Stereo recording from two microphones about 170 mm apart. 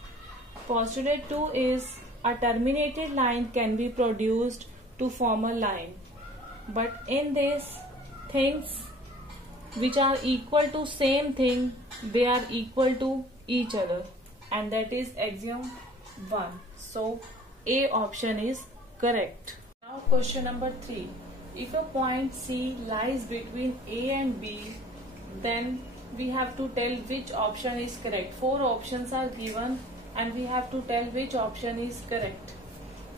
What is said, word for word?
Postulate two is a terminated line can be produced to form a line, but in this things which are equal to same thing, they are equal to each other, and that is axiom one. So A option is correct. Now question number three. If a point C lies between A and B, then we have to tell which option is correct. Four options are given and we have to tell which option is correct.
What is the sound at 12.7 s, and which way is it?
Speech, 30° right (ahead or behind).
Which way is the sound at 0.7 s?
40° right (ahead or behind).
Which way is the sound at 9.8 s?
35° right (ahead or behind).